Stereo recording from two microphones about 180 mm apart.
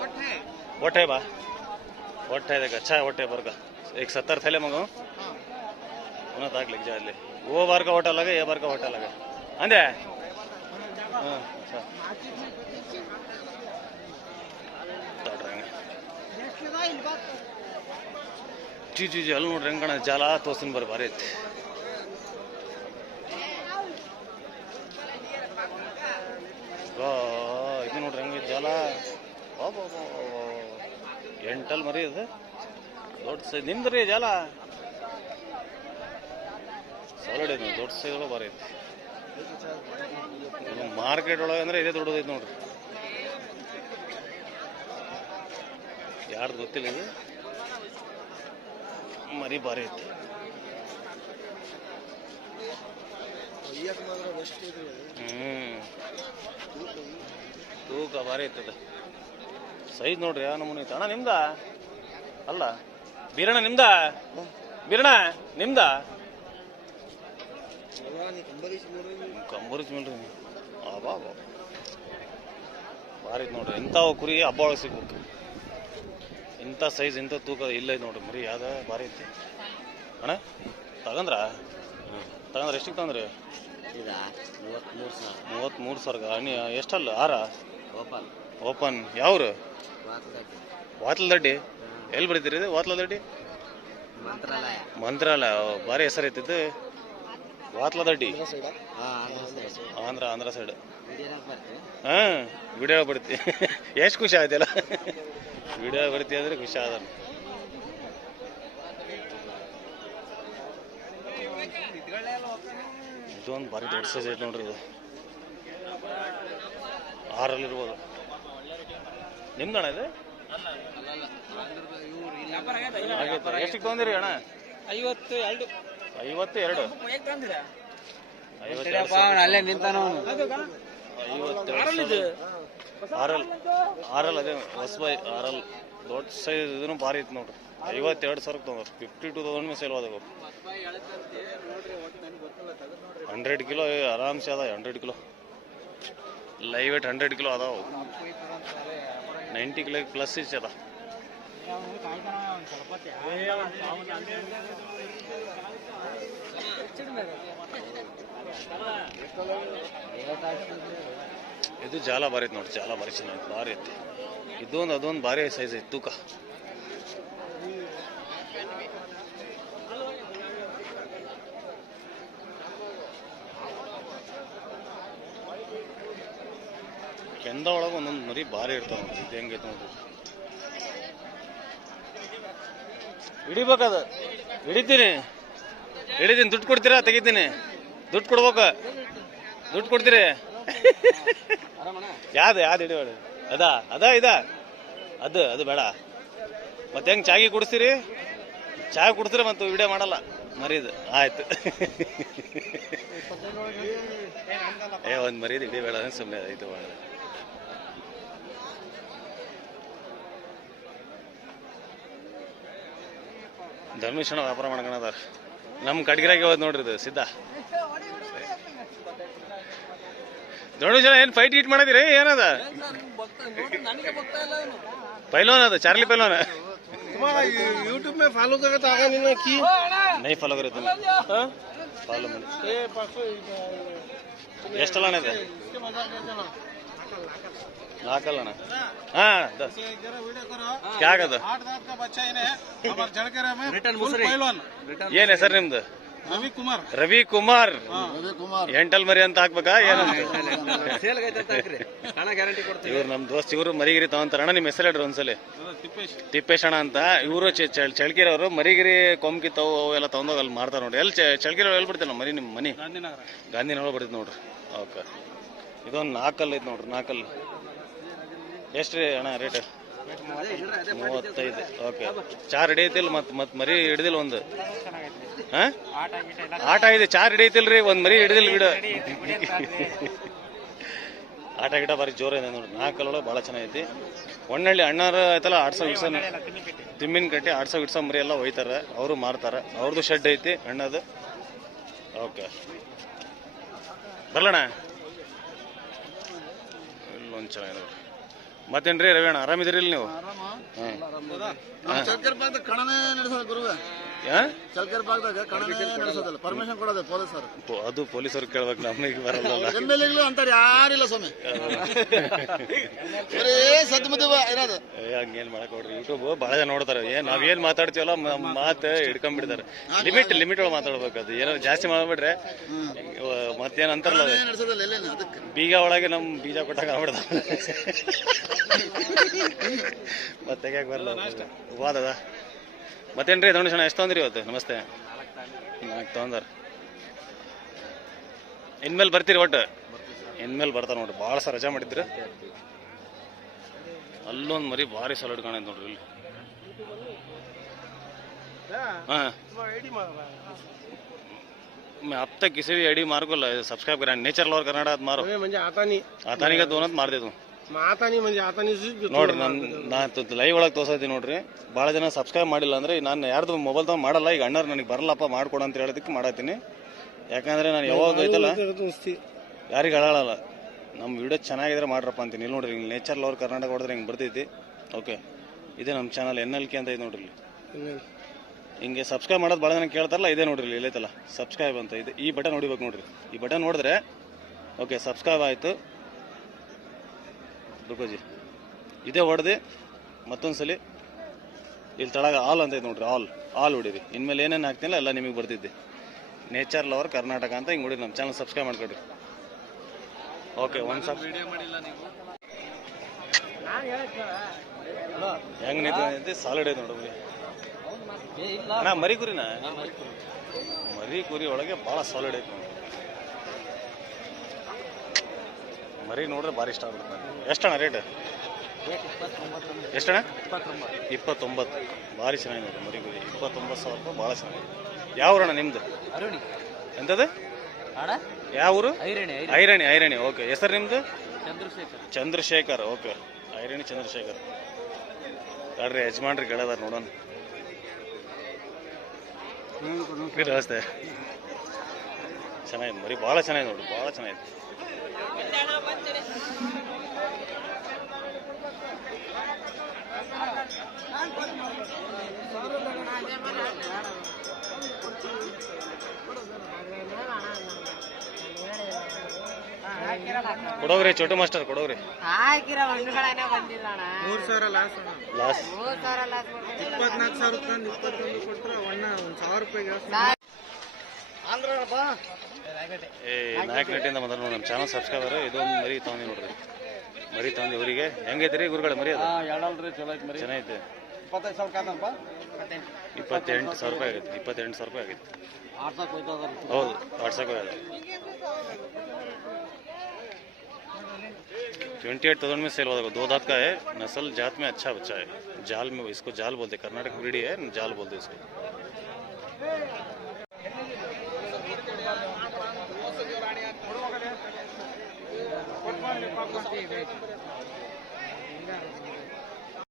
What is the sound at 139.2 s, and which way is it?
A man's voice, centre (ahead or behind).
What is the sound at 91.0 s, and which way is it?
A man's voice, 10° left (ahead or behind).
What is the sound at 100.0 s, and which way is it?
A man's voice, 5° left (ahead or behind).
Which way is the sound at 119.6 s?
10° left (ahead or behind).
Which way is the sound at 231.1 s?
30° left (ahead or behind).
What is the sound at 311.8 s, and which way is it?
Speech, 20° left (ahead or behind).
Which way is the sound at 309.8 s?
45° left (ahead or behind).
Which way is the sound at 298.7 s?
10° right (ahead or behind).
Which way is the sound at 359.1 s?
5° left (ahead or behind).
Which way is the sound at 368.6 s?
60° left (ahead or behind).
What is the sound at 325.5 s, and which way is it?
A man's voice, 5° left (ahead or behind).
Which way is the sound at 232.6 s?
35° left (ahead or behind).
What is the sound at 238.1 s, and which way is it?
A man's voice, 10° right (ahead or behind).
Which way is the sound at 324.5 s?
75° left (ahead or behind).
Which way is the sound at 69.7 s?
10° left (ahead or behind).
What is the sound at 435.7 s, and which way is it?
A man's voice, 5° left (ahead or behind).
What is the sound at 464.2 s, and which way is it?
Speech, 75° left (ahead or behind).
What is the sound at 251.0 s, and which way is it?
A man's voice, 60° left (ahead or behind).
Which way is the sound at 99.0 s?
40° left (ahead or behind).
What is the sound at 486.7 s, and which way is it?
Chatter, centre (ahead or behind).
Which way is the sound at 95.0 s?
10° left (ahead or behind).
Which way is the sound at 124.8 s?
30° left (ahead or behind).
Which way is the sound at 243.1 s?
Centre (ahead or behind).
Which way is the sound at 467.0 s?
75° left (ahead or behind).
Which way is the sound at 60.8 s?
25° left (ahead or behind).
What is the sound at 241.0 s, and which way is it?
A man's voice, 10° left (ahead or behind).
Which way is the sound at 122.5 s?
65° left (ahead or behind).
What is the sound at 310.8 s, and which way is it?
A man's voice, 75° left (ahead or behind).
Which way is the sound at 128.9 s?
65° left (ahead or behind).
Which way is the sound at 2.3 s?
Centre (ahead or behind).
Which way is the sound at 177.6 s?
Centre (ahead or behind).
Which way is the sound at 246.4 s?
5° right (ahead or behind).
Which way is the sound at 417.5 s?
Centre (ahead or behind).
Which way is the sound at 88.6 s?
10° left (ahead or behind).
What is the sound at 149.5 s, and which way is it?
A man's voice, 5° right (ahead or behind).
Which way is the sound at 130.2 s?
30° left (ahead or behind).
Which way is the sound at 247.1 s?
10° left (ahead or behind).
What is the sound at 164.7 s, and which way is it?
A man's voice, centre (ahead or behind).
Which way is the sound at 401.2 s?
70° left (ahead or behind).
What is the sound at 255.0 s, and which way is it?
Speech, 5° left (ahead or behind).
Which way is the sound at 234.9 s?
Centre (ahead or behind).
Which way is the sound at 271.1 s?
Centre (ahead or behind).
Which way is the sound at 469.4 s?
75° left (ahead or behind).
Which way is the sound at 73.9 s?
5° left (ahead or behind).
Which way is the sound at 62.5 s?
20° left (ahead or behind).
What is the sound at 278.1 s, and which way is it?
A man's voice, 5° right (ahead or behind).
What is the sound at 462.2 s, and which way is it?
A woman's voice, 10° right (ahead or behind).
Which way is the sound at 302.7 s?
30° left (ahead or behind).